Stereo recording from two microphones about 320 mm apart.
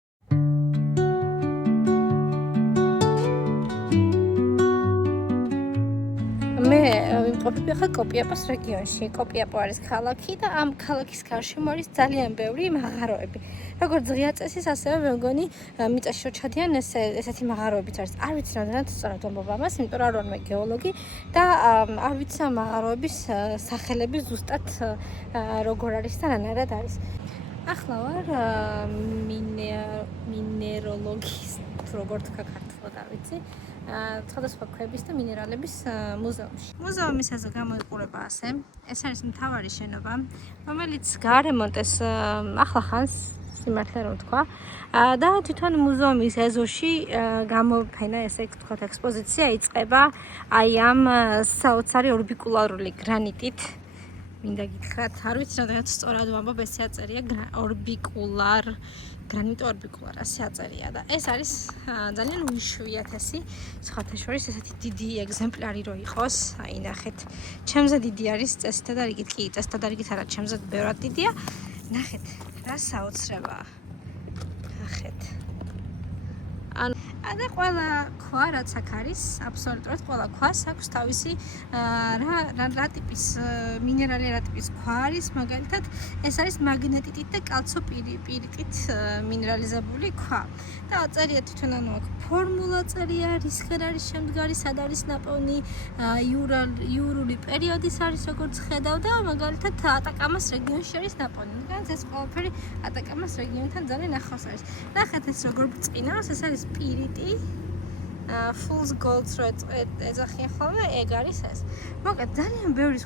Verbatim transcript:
მე ვიმყოფები ხა კოპიაპოს რეგიონში. კოპიაპო არის ქალაქი და ამ ქალაქის გარშემო არის ძალიან ბევრი მაღაროები. როგორც ღია წესის, ასევე მე მგონი მიწაში რო ჩადიან ესე ესეთი მაღაროებიც არის. არ ვიცი რამდენად სწორად ვამბობ ამას, იმიტომ რომ არ ვარ მე გეოლოგი და არ ვიცი ამ მაღაროების სახელები ზუსტად როგორ არის და რანაირად არის. ახლა ვარ მინეროლოგიის როგორ თქვა ქართულად არ ვიცი. სხვადასხვა ქვების და მინერალების მუზეუმში. მუზეუმის ეზო გამოიყურება ასე. ეს არის მთავარი შენობა, რომელიც გაარემონტეს ახლა ხანს, სიმართლე რომ თქვა. და თვითონ მუზეუმის ეზოში გამოფენა, ესე ვთქვათ, ექსპოზიცია იწყება აი ამ საოცარი ორბიკულარული გრანიტით. მინდა გითხრათ, არ ვიცი რამდენად სწორად ვამბობ, ესე აწერია ორბიკულარ გრანიტ ორბიკულარ ასე აწერია და ეს არის ძალიან უიშვიათესი, სხვათა შორის ესეთი დიდი ეგზემპლარი რო იყოს, აი ნახეთ, ჩემზე დიდი არის წესითა და რიგით კი, წესითა და რიგით არა, ჩემზე ბევრად დიდია. ნახეთ, რა საოცრებაა. ნახეთ. ან და ყველა ქვა რაც აქ არის, აბსოლუტურად ყველა ქვას აქვს თავისი რა რა ტიპის მინერალი, რა ტიპის ქვა არის, მაგალითად, ეს არის მაგნეტიტით და კალცოპირიტით მინერალიზებული ქვა. და წერია თვითონ ანუ აქ ფორმულა წერია, რისგან არის შემდგარი, სად არის ნაპოვნი, იურული პერიოდის არის, როგორც ხედავ და მაგალითად ატაკამას რეგიონში არის ნაპოვნი. მაგრამ ეს ყველაფერი ატაკამას რეგიონთან ძალიან ახლოს არის. ნახეთ ეს როგორ ბრწყინავს, ეს არის პირიტი. Fool's Gold რო ეძახიან ხოლმე, ეგ არის ეს. მოკლედ ძალიან ბევრი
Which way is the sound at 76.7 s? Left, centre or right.
Centre.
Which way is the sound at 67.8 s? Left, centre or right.
Centre.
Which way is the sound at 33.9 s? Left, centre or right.
Centre.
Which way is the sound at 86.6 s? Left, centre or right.
Left.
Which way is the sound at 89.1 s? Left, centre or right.
Centre.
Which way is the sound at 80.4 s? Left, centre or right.
Centre.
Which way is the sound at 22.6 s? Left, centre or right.
Centre.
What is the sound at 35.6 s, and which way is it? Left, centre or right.
Speech, centre.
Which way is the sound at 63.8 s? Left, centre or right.
Centre.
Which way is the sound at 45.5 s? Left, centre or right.
Centre.